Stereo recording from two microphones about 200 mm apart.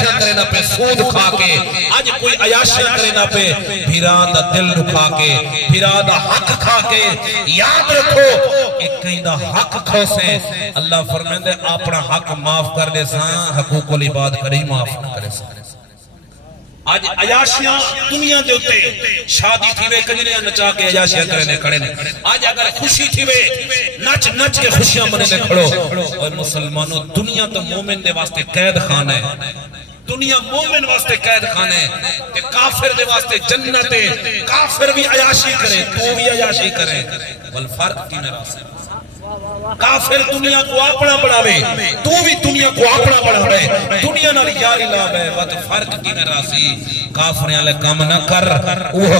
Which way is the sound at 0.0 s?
70° right (ahead or behind).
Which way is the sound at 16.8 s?
65° right (ahead or behind).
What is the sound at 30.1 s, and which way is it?
A man's voice, 65° right (ahead or behind).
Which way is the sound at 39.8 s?
65° right (ahead or behind).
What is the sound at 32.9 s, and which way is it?
A man's voice, 70° right (ahead or behind).